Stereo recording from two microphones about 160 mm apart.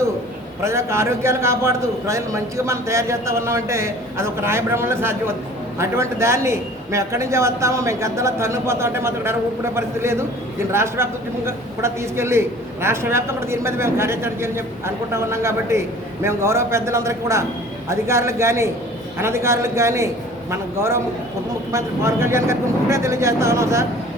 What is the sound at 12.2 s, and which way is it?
A man's voice, 15° right (ahead or behind).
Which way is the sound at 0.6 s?
15° right (ahead or behind).